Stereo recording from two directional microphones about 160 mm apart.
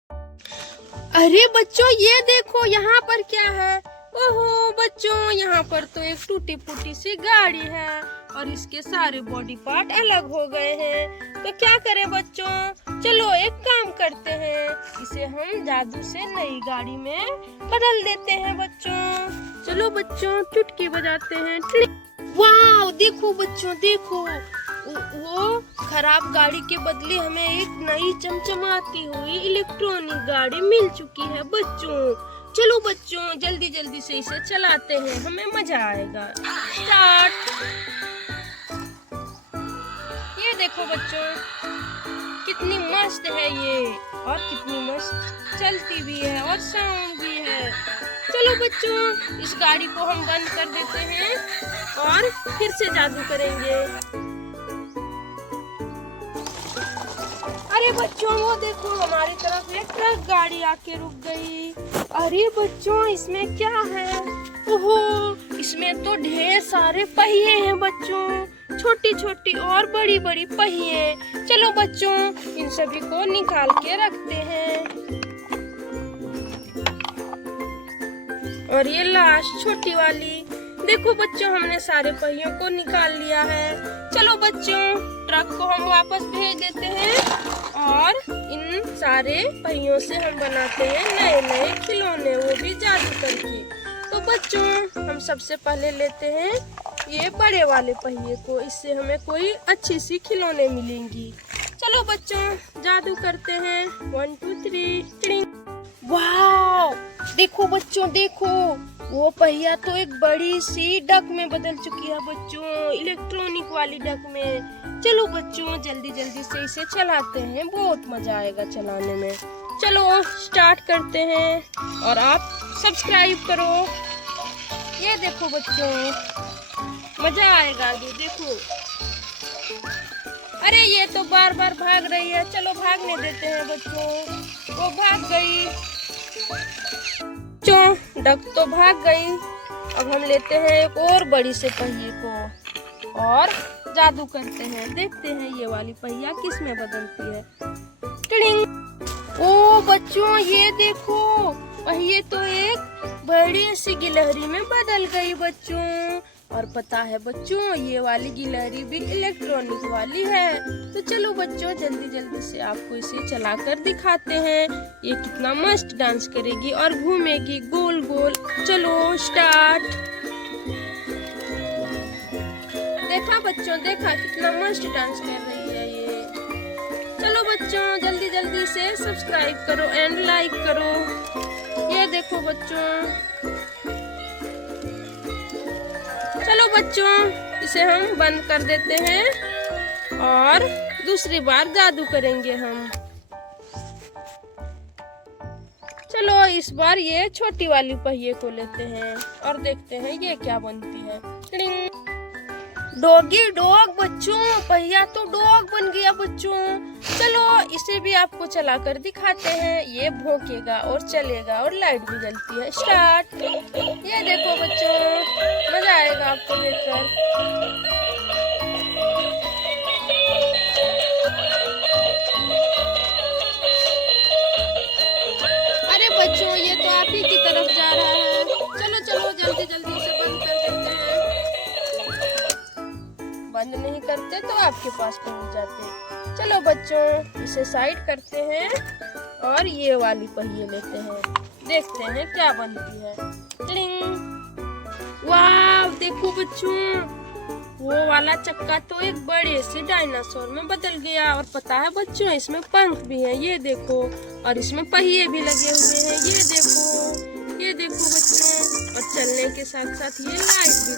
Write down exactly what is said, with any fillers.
अरे बच्चों ये देखो यहाँ पर क्या है। ओहो बच्चों, यहाँ पर तो एक टूटी फूटी सी गाड़ी है और इसके सारे बॉडी पार्ट अलग हो गए हैं। तो क्या करें बच्चों, चलो एक काम करते हैं, इसे हम जादू से नई गाड़ी में बदल देते हैं बच्चों। चलो बच्चों चुटकी बजाते हैं। वाह देखो बच्चों, देखो वो खराब गाड़ी के बदले हमें एक नई चमचमाती हुई इलेक्ट्रॉनिक गाड़ी मिल चुकी है बच्चों। चलो बच्चों जल्दी जल्दी से इसे चलाते हैं, हमें मजा आएगा। स्टार्ट। ये देखो बच्चों कितनी मस्त है ये, और कितनी मस्त चलती भी है और साउंड भी है। चलो बच्चों इस गाड़ी को हम बंद कर देते हैं और फिर से जादू करेंगे। अरे बच्चों वो देखो हमारी तरफ एक ट्रक गाड़ी आके रुक गई। अरे बच्चों इसमें क्या है। ओहो इसमें तो ढेर सारे पहिए हैं बच्चों, छोटी छोटी और बड़ी बड़ी पहिए। चलो बच्चों इन सभी को निकाल के रखते हैं। और ये लास्ट छोटी वाली, देखो बच्चों हमने सारे पहियों को निकाल लिया है। चलो बच्चों ट्रक को हम वापस भेज देते हैं और इन सारे पहियों से हम बनाते हैं नए नए खिलौने, वो भी जादू करके। तो बच्चों हम सबसे पहले लेते हैं ये बड़े वाले पहिए को, इससे हमें कोई अच्छी सी खिलौने मिलेंगी। चलो बच्चों जादू करते हैं। One two three. वाह देखो बच्चों, देखो वो पहिया तो एक बड़ी सी डक में बदल चुकी है बच्चों, इलेक्ट्रॉनिक वाली डक में। चलो बच्चों जल्दी जल्दी से इसे चलाते हैं, बहुत मजा आएगा चलाने में। चलो स्टार्ट करते हैं और आप सब्सक्राइब करो। ये देखो बच्चों मजा आएगा आगे, देखो। अरे ये तो बार बार भाग रही है, चलो भागने देते हैं बच्चों। वो भाग गई बच्चों, डक तो भाग गई। अब हम लेते हैं एक और बड़ी से पहिए को और जादू करते हैं, देखते हैं ये वाली पहिया किस में बदलती है। टिडिंग। ओ बच्चों ये देखो पहिए तो एक बड़ी सी गिलहरी में बदल गई बच्चों। और पता है बच्चों ये वाली गिलहरी भी इलेक्ट्रॉनिक वाली है। तो चलो बच्चों जल्दी जल्दी से आपको इसे चलाकर दिखाते हैं, ये कितना मस्त डांस करेगी और घूमेगी गोल गोल। चलो स्टार्ट। देखा बच्चों, देखा कितना मस्त डांस कर रही है ये। चलो बच्चों जल्दी जल्दी से सब्सक्राइब करो एंड लाइक करो। ये देखो बच्चों। चलो बच्चों इसे हम बंद कर देते हैं और दूसरी बार जादू करेंगे हम। चलो इस बार ये छोटी वाली पहिए को लेते हैं और देखते हैं ये क्या बनती है। डॉगी डॉग बच्चों, पहिया तो डॉग बन गया बच्चों। चलो इसे भी आपको चलाकर दिखाते हैं, ये भौंकेगा और चलेगा और लाइट भी जलती है। स्टार्ट। ये देखो बच्चों मजा आएगा आपको देखकर। अरे बच्चों ये तो आप ही की तरफ जा रहा है, चलो चलो जल्दी जल्दी से बंद कर देते हैं। बंद नहीं करते तो आपके पास पहुंच जाते। चलो बच्चों इसे साइड करते हैं और ये वाली पहिए लेते हैं, देखते हैं क्या बनती है। टिंग। वाह देखो बच्चों वो वाला चक्का तो एक बड़े से डायनासोर में बदल गया। और पता है बच्चों इसमें पंख भी है, ये देखो। और इसमें पहिए भी लगे हुए हैं, ये देखो। ये देखो बच्चों, और चलने के साथ साथ ये लाइट भी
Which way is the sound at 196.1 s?
90° left.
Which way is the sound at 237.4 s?
70° left (ahead or behind).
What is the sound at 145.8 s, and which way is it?
Speech, 20° left (ahead or behind).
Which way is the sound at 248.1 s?
90° left.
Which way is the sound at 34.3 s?
90° left.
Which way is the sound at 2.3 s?
90° left.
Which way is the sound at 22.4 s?
40° left (ahead or behind).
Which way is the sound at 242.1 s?
90° left.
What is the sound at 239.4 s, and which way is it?
Speech, 90° left.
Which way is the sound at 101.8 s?
60° left (ahead or behind).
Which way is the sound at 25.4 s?
45° left (ahead or behind).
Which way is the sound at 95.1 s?
90° left.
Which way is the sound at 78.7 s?
90° left.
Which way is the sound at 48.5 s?
20° left (ahead or behind).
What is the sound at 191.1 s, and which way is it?
A woman's voice, 80° left.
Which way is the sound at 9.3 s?
40° left (ahead or behind).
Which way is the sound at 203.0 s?
90° left.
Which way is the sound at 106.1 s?
40° left (ahead or behind).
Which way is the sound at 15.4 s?
60° left (ahead or behind).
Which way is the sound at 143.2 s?
75° left (ahead or behind).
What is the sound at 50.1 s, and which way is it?
Speech, 75° left (ahead or behind).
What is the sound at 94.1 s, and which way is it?
Speech, 90° left.